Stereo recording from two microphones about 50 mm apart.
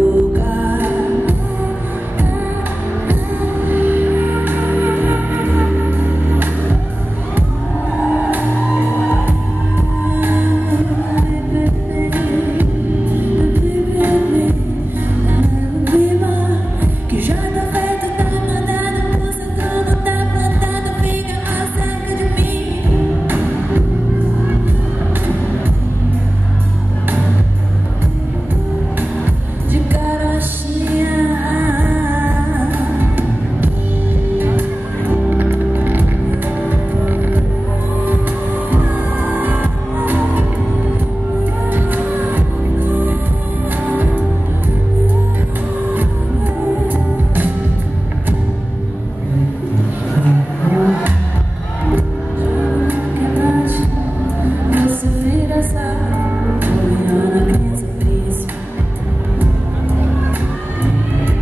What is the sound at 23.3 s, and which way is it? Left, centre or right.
Music, right.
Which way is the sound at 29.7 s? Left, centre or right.
Right.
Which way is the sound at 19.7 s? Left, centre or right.
Right.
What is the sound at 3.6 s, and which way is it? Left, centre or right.
Music, right.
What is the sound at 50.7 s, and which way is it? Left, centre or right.
Music, right.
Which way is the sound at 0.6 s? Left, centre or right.
Right.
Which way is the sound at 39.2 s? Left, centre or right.
Right.